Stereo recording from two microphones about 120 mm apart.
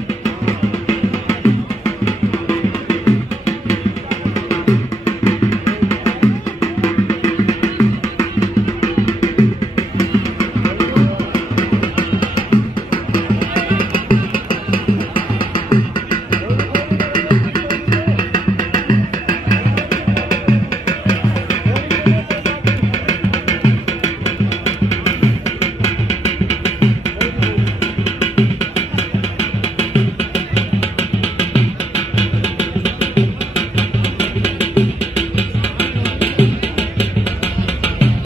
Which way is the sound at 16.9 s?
40° left (ahead or behind).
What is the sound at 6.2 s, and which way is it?
Music, 30° left (ahead or behind).